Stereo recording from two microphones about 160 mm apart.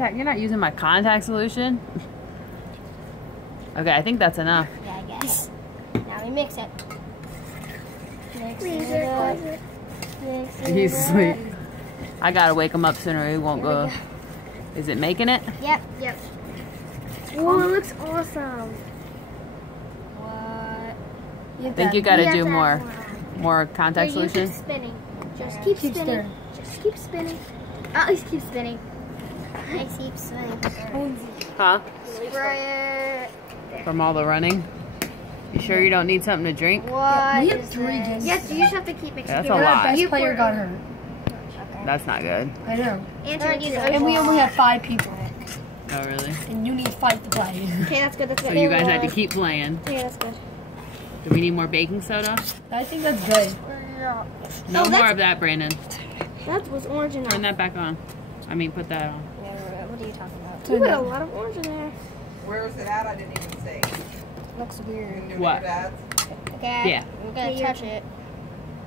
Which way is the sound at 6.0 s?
30° right (ahead or behind).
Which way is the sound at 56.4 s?
30° right (ahead or behind).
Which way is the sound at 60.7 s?
30° right (ahead or behind).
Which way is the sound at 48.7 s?
45° left (ahead or behind).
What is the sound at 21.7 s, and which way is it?
Speech, 35° left (ahead or behind).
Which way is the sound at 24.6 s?
25° right (ahead or behind).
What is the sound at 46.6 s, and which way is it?
Dishes, 50° right (ahead or behind).